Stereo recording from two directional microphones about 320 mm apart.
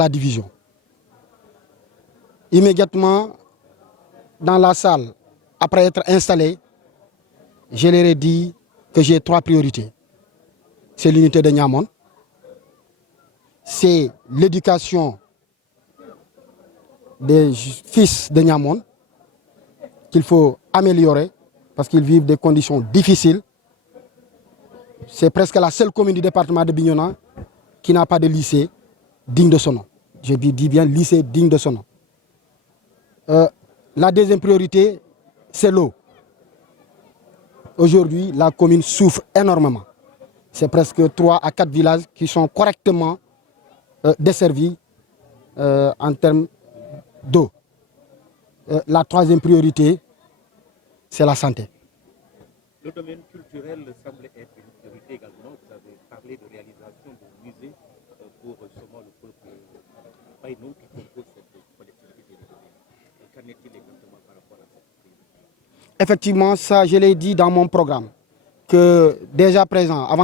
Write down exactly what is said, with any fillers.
la division. Immédiatement, dans la salle, après être installé, je leur ai dit que j'ai trois priorités. C'est l'unité de Niamone, c'est l'éducation des fils de Niamone qu'il faut améliorer parce qu'ils vivent des conditions difficiles. C'est presque la seule commune du département de Bignona qui n'a pas de lycée digne de son nom. Je dis bien lycée digne de son nom. Euh, la deuxième priorité, c'est l'eau. Aujourd'hui, la commune souffre énormément. C'est presque trois à quatre villages qui sont correctement euh, desservis euh, en termes d'eau. Euh, la troisième priorité, c'est la santé. Le domaine culturel semble être une priorité également. Vous avez parlé de réalisation de musées pour seulement le peuple Baïnoun qui compose cette collectivité. Qu'en est-il exactement par rapport à cette priorité? Effectivement, ça je l'ai dit dans mon programme, que déjà présent, avant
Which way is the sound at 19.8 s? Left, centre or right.
Centre.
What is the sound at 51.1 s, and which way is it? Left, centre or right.
Speech, centre.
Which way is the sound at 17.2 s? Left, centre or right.
Centre.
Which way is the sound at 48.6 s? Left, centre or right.
Centre.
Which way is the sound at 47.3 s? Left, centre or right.
Centre.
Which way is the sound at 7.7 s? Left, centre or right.
Centre.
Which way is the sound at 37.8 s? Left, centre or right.
Centre.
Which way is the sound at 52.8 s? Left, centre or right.
Centre.